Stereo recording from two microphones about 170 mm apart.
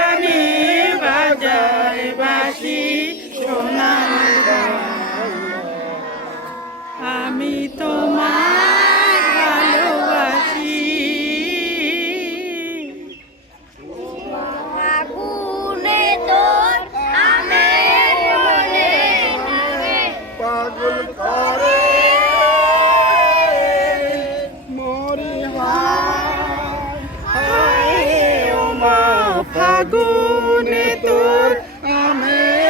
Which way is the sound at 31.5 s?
65° right (ahead or behind).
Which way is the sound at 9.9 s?
5° right (ahead or behind).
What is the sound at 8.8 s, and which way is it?
Crowd, 60° left (ahead or behind).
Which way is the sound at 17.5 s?
90° right.